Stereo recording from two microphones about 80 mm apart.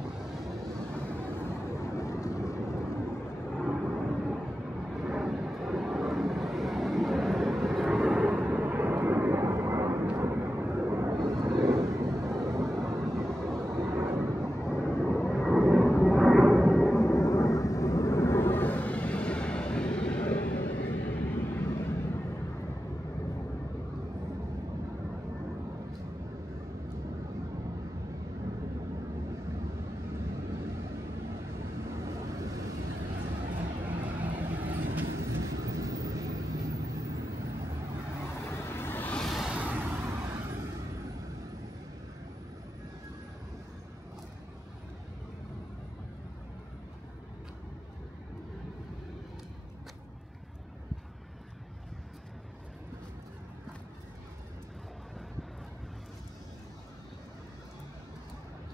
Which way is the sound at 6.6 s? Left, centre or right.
Centre.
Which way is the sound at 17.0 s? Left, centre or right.
Left.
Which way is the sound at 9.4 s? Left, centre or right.
Right.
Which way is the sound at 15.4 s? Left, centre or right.
Centre.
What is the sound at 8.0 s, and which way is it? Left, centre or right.
Vehicle, centre.